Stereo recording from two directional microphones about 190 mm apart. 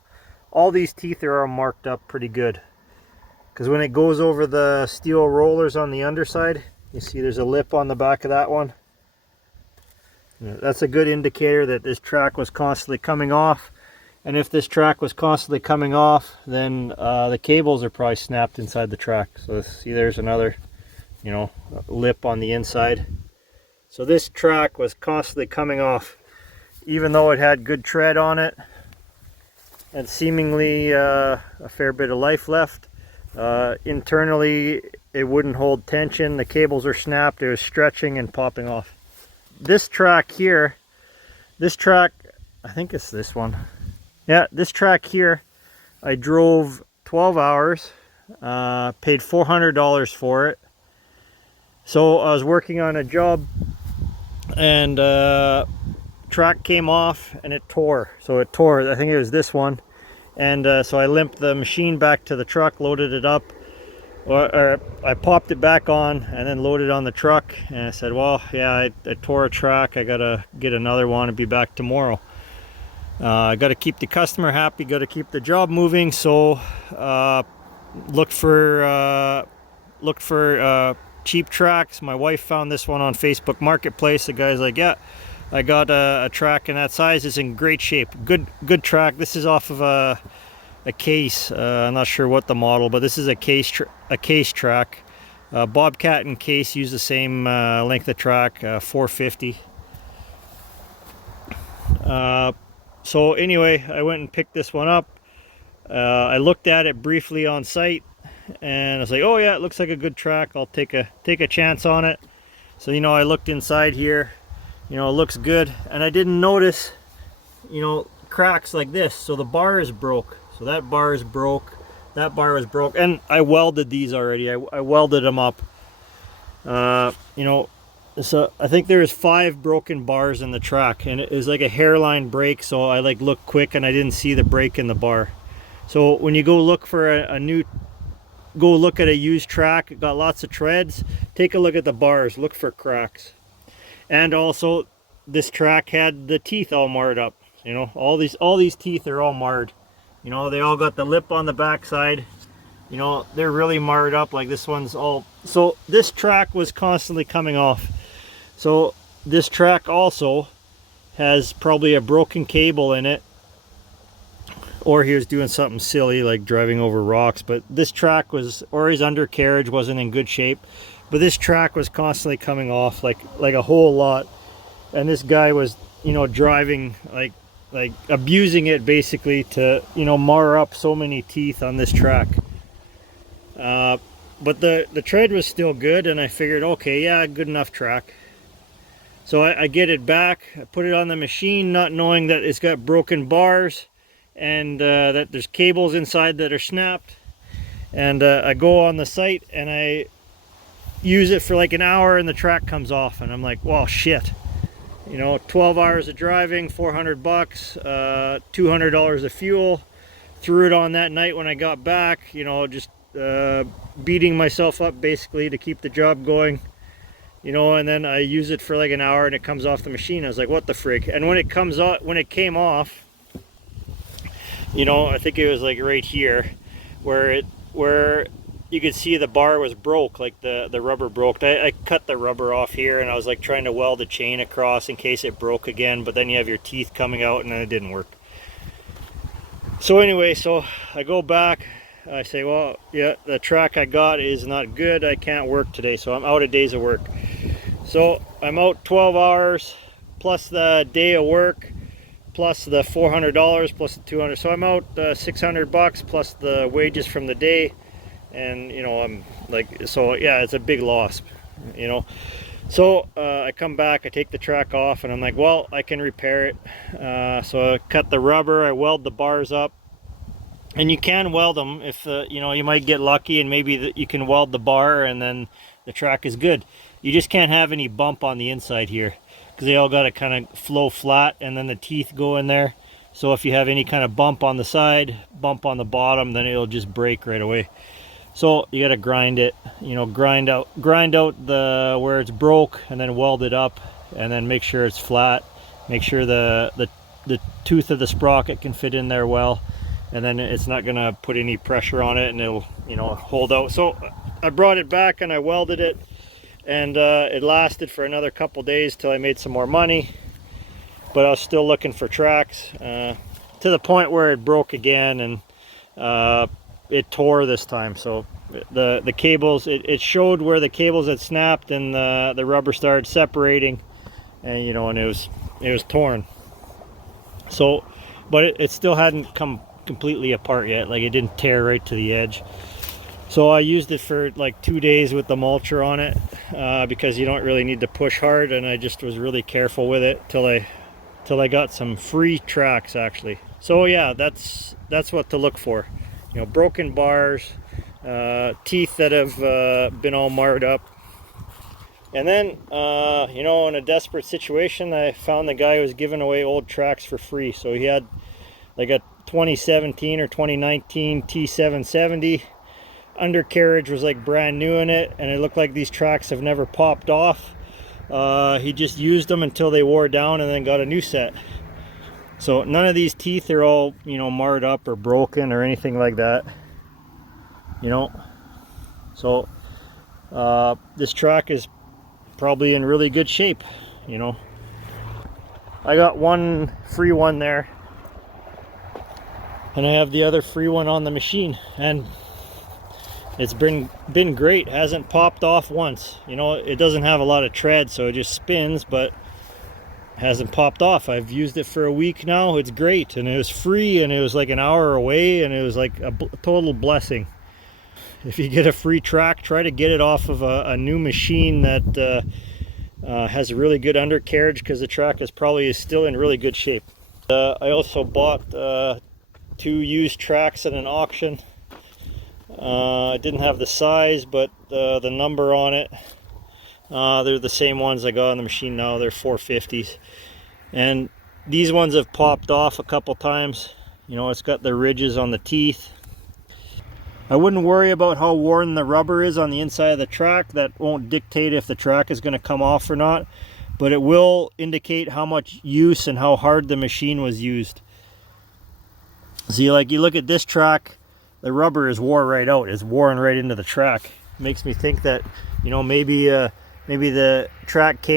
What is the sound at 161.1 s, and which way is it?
Speech, 35° right (ahead or behind).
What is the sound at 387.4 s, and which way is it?
Speech, 5° left (ahead or behind).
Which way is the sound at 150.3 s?
10° right (ahead or behind).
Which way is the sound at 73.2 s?
40° left (ahead or behind).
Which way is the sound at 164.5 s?
40° right (ahead or behind).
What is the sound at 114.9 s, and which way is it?
Speech, 20° left (ahead or behind).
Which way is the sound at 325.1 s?
45° right (ahead or behind).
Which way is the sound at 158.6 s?
15° right (ahead or behind).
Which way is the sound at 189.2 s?
50° right (ahead or behind).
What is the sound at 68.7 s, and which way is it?
Speech, 25° left (ahead or behind).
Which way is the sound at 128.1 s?
40° right (ahead or behind).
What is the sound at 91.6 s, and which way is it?
Speech, 45° left (ahead or behind).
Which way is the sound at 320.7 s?
35° right (ahead or behind).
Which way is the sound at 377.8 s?
25° right (ahead or behind).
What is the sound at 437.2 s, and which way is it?
Speech, 30° right (ahead or behind).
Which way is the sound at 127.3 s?
50° right (ahead or behind).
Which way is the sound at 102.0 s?
40° left (ahead or behind).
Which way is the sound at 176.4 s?
55° right (ahead or behind).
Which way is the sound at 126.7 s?
Centre (ahead or behind).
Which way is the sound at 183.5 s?
45° right (ahead or behind).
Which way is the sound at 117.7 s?
20° left (ahead or behind).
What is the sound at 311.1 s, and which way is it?
Speech, 35° right (ahead or behind).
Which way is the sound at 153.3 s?
10° right (ahead or behind).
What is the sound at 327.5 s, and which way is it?
Speech, 35° right (ahead or behind).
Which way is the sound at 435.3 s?
30° right (ahead or behind).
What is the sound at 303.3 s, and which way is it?
Speech, 35° right (ahead or behind).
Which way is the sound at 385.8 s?
20° right (ahead or behind).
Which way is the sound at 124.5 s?
10° left (ahead or behind).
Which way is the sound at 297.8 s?
30° right (ahead or behind).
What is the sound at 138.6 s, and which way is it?
Speech, 60° right (ahead or behind).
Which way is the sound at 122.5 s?
25° left (ahead or behind).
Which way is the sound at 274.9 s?
30° right (ahead or behind).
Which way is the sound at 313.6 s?
30° right (ahead or behind).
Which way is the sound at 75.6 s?
40° left (ahead or behind).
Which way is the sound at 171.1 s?
45° right (ahead or behind).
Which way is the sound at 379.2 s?
25° right (ahead or behind).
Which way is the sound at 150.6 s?
Centre (ahead or behind).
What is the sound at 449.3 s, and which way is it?
Speech, 25° right (ahead or behind).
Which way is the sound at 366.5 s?
35° right (ahead or behind).